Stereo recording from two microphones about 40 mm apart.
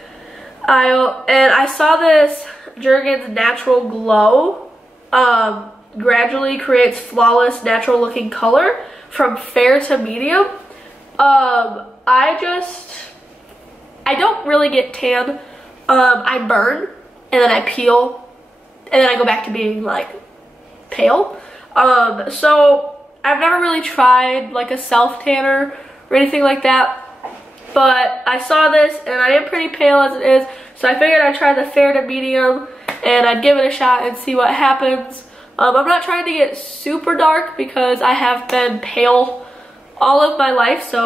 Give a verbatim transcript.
aisle, and I saw this Jergens Natural Glow um, gradually creates flawless natural looking color from fair to medium. Um, I just, I don't really get tan. Um, I burn and then I peel and then I go back to being like pale. Um, so I've never really tried like a self tanner or anything like that. But I saw this and I am pretty pale as it is, so I figured I'd try the fair to medium and I'd give it a shot and see what happens. Um, I'm not trying to get super dark because I have been pale all of my life, so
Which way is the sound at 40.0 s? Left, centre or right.
Centre.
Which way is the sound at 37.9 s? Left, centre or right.
Left.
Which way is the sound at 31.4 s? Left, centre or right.
Left.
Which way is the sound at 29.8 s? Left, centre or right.
Left.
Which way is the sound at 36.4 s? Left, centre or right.
Centre.